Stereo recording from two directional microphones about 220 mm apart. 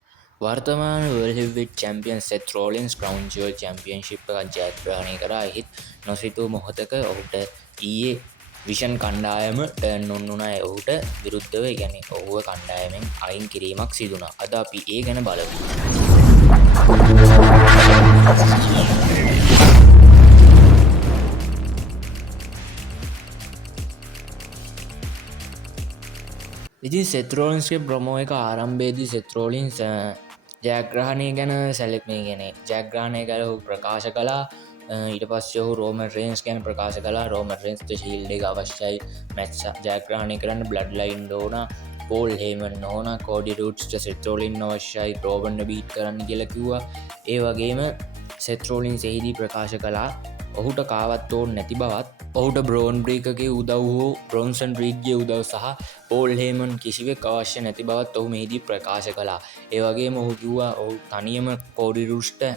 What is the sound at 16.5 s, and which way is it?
Music, centre (ahead or behind).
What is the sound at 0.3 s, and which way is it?
Speech, 40° right (ahead or behind).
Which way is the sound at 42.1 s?
25° right (ahead or behind).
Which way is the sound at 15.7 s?
Centre (ahead or behind).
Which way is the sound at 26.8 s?
35° right (ahead or behind).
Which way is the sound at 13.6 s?
35° right (ahead or behind).